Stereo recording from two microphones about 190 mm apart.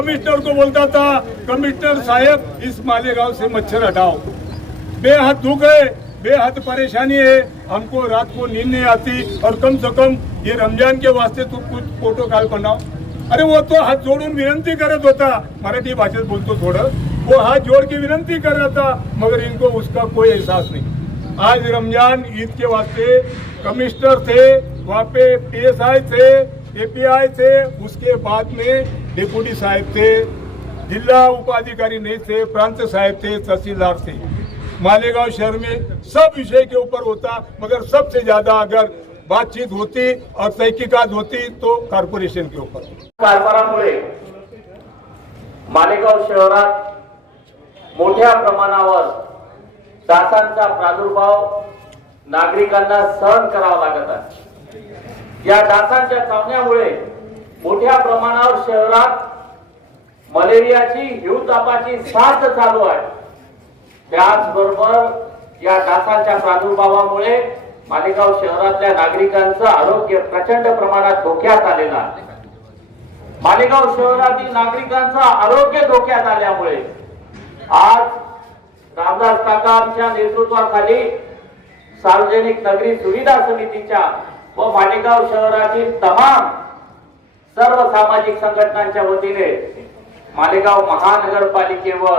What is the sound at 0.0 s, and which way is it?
A man's voice, centre (ahead or behind).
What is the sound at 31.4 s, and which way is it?
A man's voice, 5° left (ahead or behind).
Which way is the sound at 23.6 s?
5° left (ahead or behind).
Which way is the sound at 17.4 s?
5° left (ahead or behind).